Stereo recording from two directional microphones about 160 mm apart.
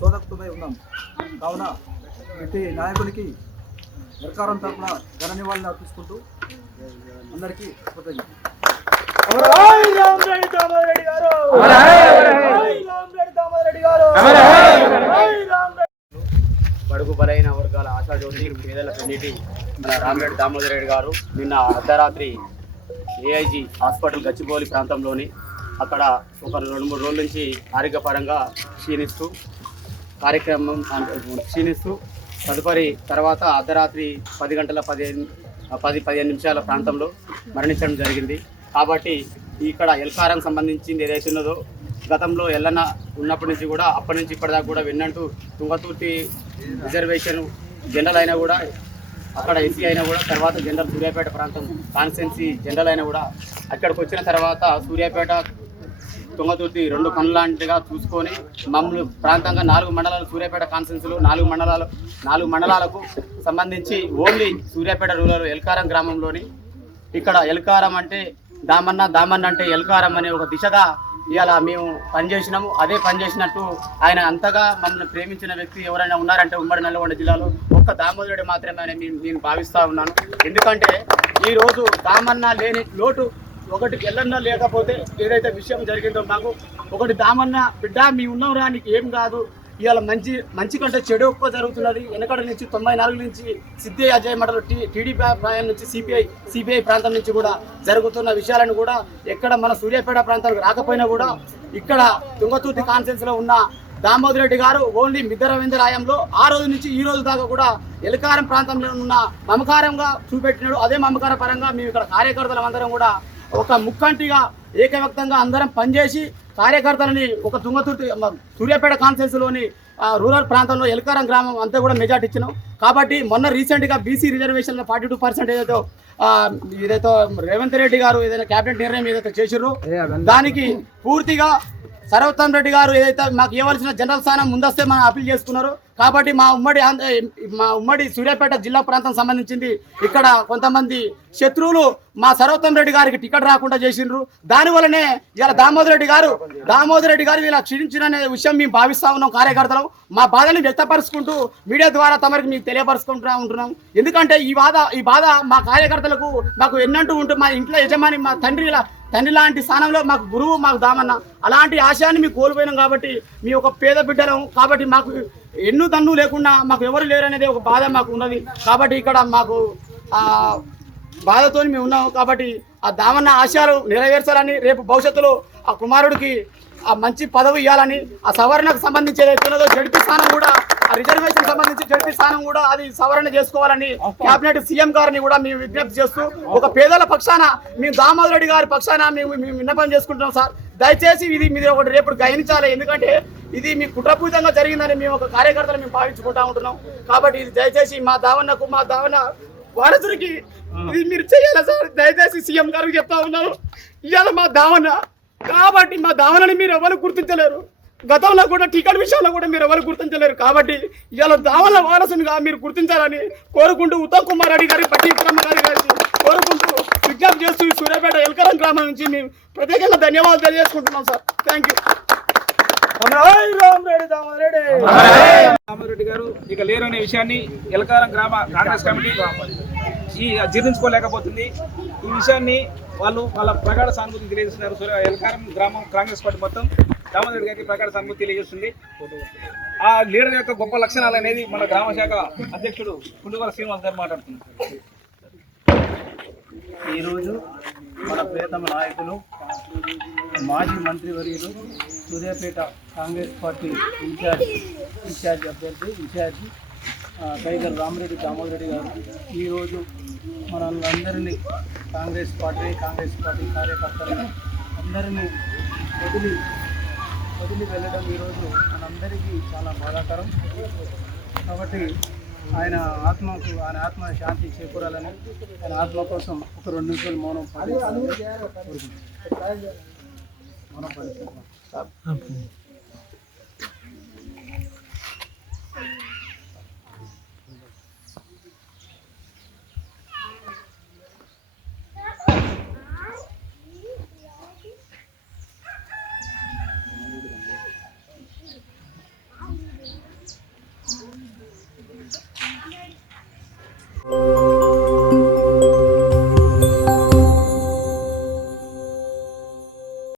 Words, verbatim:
సోదక్తమై ఉన్నాం. కావున ఇట్టి నాయకునికి సర్కారం తరఫున ఘన నివాళులు అర్పించుకుంటూ అందరికీ కృతజ్ఞతలు. బడుగు బలైన వర్గాల ఆశాజ్యోతి పేదల పెన్నిటి మన రామిరెడ్డి దామోదర్ రెడ్డి గారు నిన్న అర్ధరాత్రి ఏఐజీ హాస్పిటల్ గచ్చిబౌలి ప్రాంతంలోని అక్కడ ఒక రెండు మూడు రోజుల నుంచి ఆరోగ్యపరంగా క్షీణిస్తూ కార్యక్రమం క్షీణిస్తూ తదుపరి తర్వాత అర్ధరాత్రి పది గంటల పదిహేను పది పదిహేను నిమిషాల ప్రాంతంలో మరణించడం జరిగింది. కాబట్టి ఇక్కడ ఎల్కారం సంబంధించింది ఏదైతే ఉన్నదో గతంలో ఎల్లన్న ఉన్నప్పటి నుంచి కూడా అప్పటి నుంచి ఇప్పటిదాకా కూడా విన్నట్టు తుంగతుర్తి రిజర్వేషన్ జనరల్ అయినా కూడా అక్కడ ఎస్సీ అయినా కూడా తర్వాత జనరల్ సూర్యాపేట ప్రాంతం కాన్స్టిట్యున్సీ జనరల్ అయినా కూడా అక్కడికి వచ్చిన తర్వాత సూర్యాపేట తుంగతుర్తి రెండు కన్నులాంటిగా చూసుకొని మమ్మల్ని ప్రాంతంగా నాలుగు మండలాలు సూర్యాపేట కాన్స్టిట్యున్సీలో నాలుగు మండలాలు నాలుగు మండలాలకు సంబంధించి ఓన్లీ సూర్యాపేట రూరల్ ఎల్కారం గ్రామంలోని ఇక్కడ ఎల్కారం అంటే దామన్న దామన్న అంటే ఎల్కారం అనే ఒక దిశగా ఇవాళ మేము పనిచేసినాము. అదే పనిచేసినట్టు ఆయన అంతగా మమ్మల్ని ప్రేమించిన వ్యక్తి ఎవరైనా ఉన్నారంటే ఉమ్మడి నల్లగొండ జిల్లాలో ఒక్క దామోదర్ రెడ్డి మాత్రమే అని నేను భావిస్తూ ఉన్నాను. ఎందుకంటే ఈరోజు దామన్న లేని లోటు ఒకటి ఎల్లన్నా లేకపోతే ఏదైతే విషయం జరిగిందో మాకు ఒకటి దామన్న బిడ్డ మీ ఉన్నవరా నీకు ఏం కాదు ఇవాళ మంచి మంచి కంటే చెడు ఎక్కువ జరుగుతున్నది. వెనకడ నుంచి తొంభై నాలుగు నుంచి సిద్దియ్య అజయ్ మండలం టీ టీడీపీ ప్రాయం నుంచి సిపిఐ సిపిఐ ప్రాంతం నుంచి కూడా జరుగుతున్న విషయాలను కూడా ఎక్కడ మన సూర్యాపేట ప్రాంతానికి రాకపోయినా కూడా ఇక్కడ తుంగతుర్తి కాన్స్టిట్యున్సీలో ఉన్న దామోదర్ రెడ్డి గారు ఓన్లీ మిద్దె రవీందర్ ఆయంలో ఆ రోజు నుంచి ఈ రోజు దాకా కూడా ఎల్కారం ప్రాంతంలో ఉన్న మమకారంగా చూపెట్టినాడు. అదే మమకార పరంగా మేము ఇక్కడ కార్యకర్తలం అందరం కూడా ఒక ముక్కంటిగా ఏకవ్యక్తంగా అందరం పనిచేసి కార్యకర్తలని ఒక తుంగతుర్తి సూర్యాపేట కాన్స్టిట్యున్సీలోని రూరల్ ప్రాంతంలో ఎల్కారం గ్రామం అంతా కూడా మెజార్టీ ఇచ్చినాం. కాబట్టి మొన్న రీసెంట్గా బీసీ రిజర్వేషన్లో ఫార్టీ టూ పర్సెంట్ ఏదైతే ఏదైతే రేవంత్ రెడ్డి గారు ఏదైనా క్యాబినెట్ నిర్ణయం ఏదైతే చేసిర్రో దానికి పూర్తిగా సర్వోత్తమ్ రెడ్డి గారు ఏదైతే మాకు ఇవ్వాల్సిన జనరల్ స్థానం ముందస్తే మనం అప్పీల్ చేసుకున్నారు. కాబట్టి మా ఉమ్మడి మా ఉమ్మడి సూర్యాపేట జిల్లా ప్రాంతం సంబంధించింది ఇక్కడ కొంతమంది శత్రువులు మా సర్వోత్తమ్ రెడ్డి గారికి టికెట్ రాకుండా చేసిండ్రు. దానివల్లనే ఇలా దామోదర్ రెడ్డి గారు దామోదర్ రెడ్డి గారు ఇలా క్షీణించిన విషయం మేము భావిస్తా ఉన్నాం. కార్యకర్తలు మా బాధని వ్యక్తపరుచుకుంటూ మీడియా ద్వారా తమరికి మీకు తెలియపరుచుకుంటూ ఉంటున్నాం. ఎందుకంటే ఈ బాధ ఈ బాధ మా కార్యకర్తలకు మాకు ఎన్నంటూ ఉంటూ మా ఇంట్లో యజమాని మా తండ్రి తండ్రి లాంటి స్థానంలో మాకు గురువు మాకు దామన్న అలాంటి ఆశయాన్ని మీకు కోల్పోయినాం. కాబట్టి మీ ఒక పేద బిడ్డలం కాబట్టి మాకు ఎన్ను తన్ను లేకుండా మాకు ఎవరు లేరు అనేది ఒక బాధ మాకు ఉన్నది. కాబట్టి ఇక్కడ మాకు బాధతో మేము ఉన్నాం. కాబట్టి ఆ దామన్న ఆశయాలు నెరవేర్చాలని, రేపు భవిష్యత్తులో ఆ కుమారుడికి ఆ మంచి పదవి ఇవ్వాలని, ఆ సవరణకు సంబంధించి ఏదైతే ఉన్నదో జడ్పీ స్థానం కూడా, ఆ రిజర్వేషన్ సంబంధించి జడ్పీ స్థానం కూడా అది సవరణ చేసుకోవాలని కేబినెట్ సీఎం గారిని కూడా మేము విజ్ఞప్తి చేస్తూ, ఒక పేదల పక్షాన మేము దామోదర్ రెడ్డి గారి పక్షాన మేము మేము విన్నపం చేసుకుంటున్నాం సార్. దయచేసి ఇది మీరు ఒకటి రేపు గమనించాలి. ఎందుకంటే ఇది మీ కుట్రపూరితంగా జరిగిందని మేము ఒక కార్యకర్తలు మేము భావించుకుంటా ఉంటున్నాం. కాబట్టి ఇది దయచేసి మా దావన్నకు, మా దావన్న వారసుడికి ఇది మీరు చేయాలి సార్. దయచేసి సీఎం గారికి చెప్తా ఉన్నాను, ఇవాళ మా దావన్న కాబట్టి మా దావనని మీరు ఎవరు గుర్తించలేరు. గతంలో కూడా టికెట్ విషయంలో కూడా మీరు ఎవరు గుర్తించలేరు. కాబట్టి ఇవాళ దావన వారసునిగా మీరు గుర్తించాలని కోరుకుంటూ ఉత్తమ్ కుమార్ రెడ్డి గారి, పట్టి విక్రమ గారి గారికి కోరుకుంటూ విజ్ఞప్తి చేస్తూ సూర్యాపేట ఎల్కరం గ్రామం నుంచి మేము ప్రత్యేకంగా ధన్యవాదాలు తెలియజేసుకుంటున్నాం సార్. Thank you. రామరెడ్డి గారు ఇక లేరు అనే విషయాన్ని ఎల్కారం గ్రామ కాంగ్రెస్ కమిటీ ఈ జీర్ణించుకోలేకపోతుంది. ఈ విషయాన్ని వాళ్ళు వాళ్ళ ప్రగాఢ సానుభూతి తెలియజేస్తున్నారు. ఎల్కారం గ్రామం కాంగ్రెస్ పార్టీ మొత్తం దామోదర్ రెడ్డి గారికి ప్రగాఢ సానుభూతి తెలియజేస్తుంది. ఆ లీడర్ యొక్క గొప్ప లక్షణాలు అనేది మన గ్రామ శాఖ అధ్యక్షుడు కుండుగోల శ్రీనివాస్ గారు మాట్లాడుతున్నారు. ఈరోజు మన ప్రియతమ నాయకులు మాజీ మంత్రివర్యులు Suryapet Congress party incharge incharge అభ్యర్థి ఇన్ఛార్జి టైగర్ రామరెడ్డి దామోదర్ రెడ్డి గారు ఈరోజు మనందరినీ కాంగ్రెస్ పార్టీ కాంగ్రెస్ పార్టీ కార్యకర్తలను అందరినీ వదిలి వదిలి వెళ్ళడం ఈరోజు మనందరికీ చాలా బాధాకరం. కాబట్టి ఆయన ఆత్మకు ఆయన ఆత్మ శాంతి చేకూరాలని, ఆయన ఆత్మ కోసం ఒక రెండు నిమిషాలు మౌనం పాటించాలని మౌనం పాటించాలి.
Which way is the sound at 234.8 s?
45° left (ahead or behind).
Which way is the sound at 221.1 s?
20° right (ahead or behind).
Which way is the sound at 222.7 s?
15° right (ahead or behind).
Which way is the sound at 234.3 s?
60° left (ahead or behind).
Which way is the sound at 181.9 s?
20° right (ahead or behind).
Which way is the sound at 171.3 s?
Centre (ahead or behind).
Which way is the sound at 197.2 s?
Centre (ahead or behind).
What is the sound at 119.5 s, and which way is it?
Speech, 5° right (ahead or behind).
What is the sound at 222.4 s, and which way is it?
Clapping, 20° right (ahead or behind).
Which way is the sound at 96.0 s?
5° right (ahead or behind).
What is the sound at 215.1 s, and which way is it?
Chopping, 25° right (ahead or behind).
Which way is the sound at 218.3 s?
Centre (ahead or behind).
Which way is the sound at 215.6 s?
20° right (ahead or behind).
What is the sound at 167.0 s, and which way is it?
A man's voice, centre (ahead or behind).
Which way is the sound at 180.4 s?
20° right (ahead or behind).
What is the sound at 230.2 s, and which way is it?
Speech, 15° left (ahead or behind).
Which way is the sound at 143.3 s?
Centre (ahead or behind).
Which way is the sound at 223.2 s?
5° left (ahead or behind).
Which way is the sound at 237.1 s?
25° left (ahead or behind).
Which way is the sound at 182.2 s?
Centre (ahead or behind).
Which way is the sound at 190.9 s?
Centre (ahead or behind).